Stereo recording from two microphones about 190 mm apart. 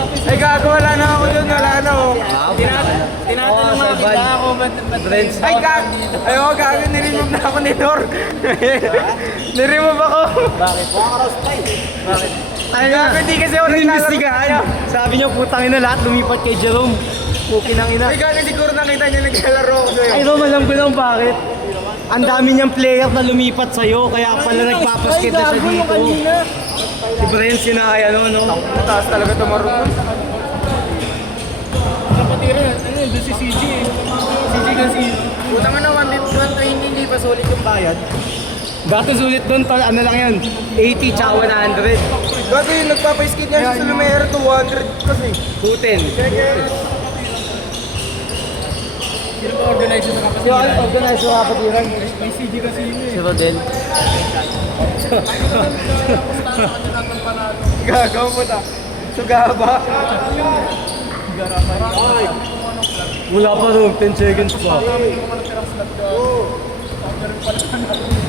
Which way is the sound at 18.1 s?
65° left (ahead or behind).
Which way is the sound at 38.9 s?
30° right (ahead or behind).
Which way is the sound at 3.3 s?
20° left (ahead or behind).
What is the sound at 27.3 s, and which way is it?
Speech, 60° right (ahead or behind).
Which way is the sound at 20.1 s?
10° left (ahead or behind).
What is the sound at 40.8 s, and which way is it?
Speech, 60° right (ahead or behind).